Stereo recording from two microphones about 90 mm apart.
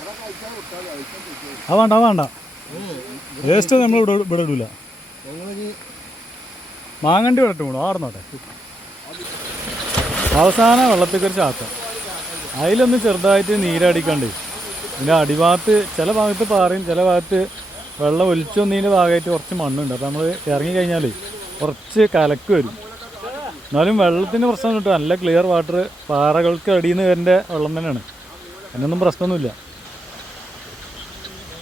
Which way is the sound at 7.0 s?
55° left (ahead or behind).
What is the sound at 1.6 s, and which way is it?
Speech, 30° left (ahead or behind).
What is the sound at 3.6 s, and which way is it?
Speech, 65° left (ahead or behind).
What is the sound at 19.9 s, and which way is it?
Speech, 25° right (ahead or behind).